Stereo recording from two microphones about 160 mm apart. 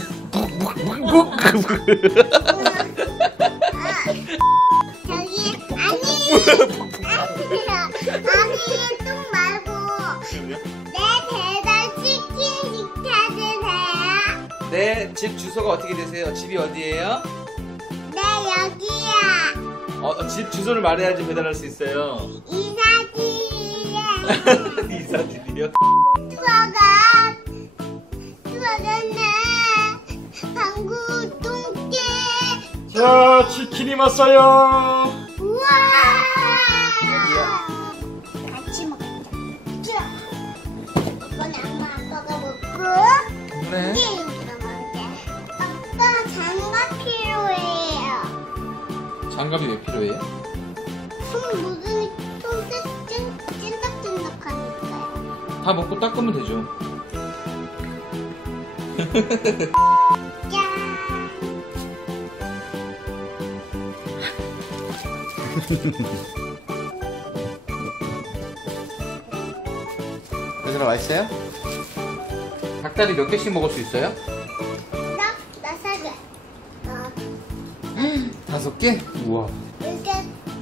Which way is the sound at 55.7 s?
35° left (ahead or behind).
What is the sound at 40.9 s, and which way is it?
Music, 30° left (ahead or behind).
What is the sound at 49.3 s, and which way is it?
Speech, 40° left (ahead or behind).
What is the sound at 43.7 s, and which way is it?
A child's voice, 20° left (ahead or behind).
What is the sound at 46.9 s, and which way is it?
Music, 5° left (ahead or behind).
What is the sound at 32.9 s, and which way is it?
Music, 20° right (ahead or behind).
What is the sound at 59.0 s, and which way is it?
Speech, 40° left (ahead or behind).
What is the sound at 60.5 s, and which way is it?
Music, centre (ahead or behind).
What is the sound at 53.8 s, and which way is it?
Music, centre (ahead or behind).